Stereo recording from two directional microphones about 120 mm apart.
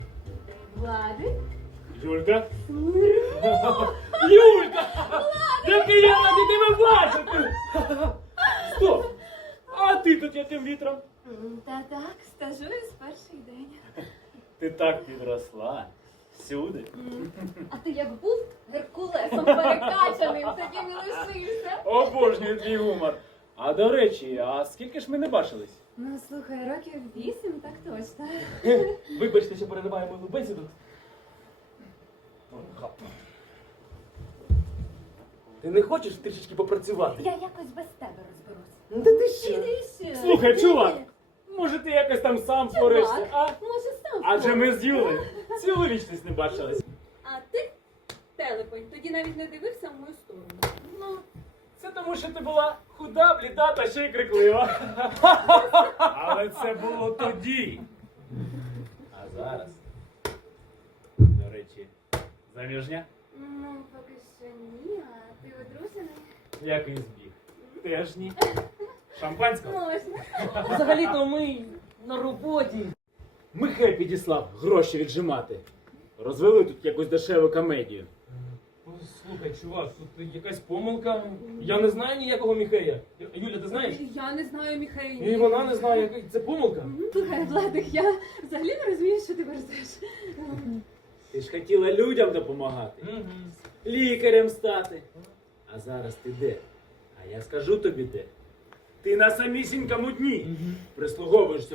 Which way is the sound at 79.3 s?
30° right (ahead or behind).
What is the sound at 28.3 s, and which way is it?
Speech, 55° right (ahead or behind).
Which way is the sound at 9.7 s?
75° right (ahead or behind).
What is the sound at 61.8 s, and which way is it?
Speech, 25° right (ahead or behind).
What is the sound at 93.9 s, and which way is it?
A man's voice, 30° right (ahead or behind).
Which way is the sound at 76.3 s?
45° right (ahead or behind).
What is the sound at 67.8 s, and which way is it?
Speech, 30° right (ahead or behind).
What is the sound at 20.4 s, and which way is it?
Speech, 55° right (ahead or behind).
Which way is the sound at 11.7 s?
60° right (ahead or behind).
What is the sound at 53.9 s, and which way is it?
Speech, 35° right (ahead or behind).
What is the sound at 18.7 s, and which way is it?
A woman's voice, 50° right (ahead or behind).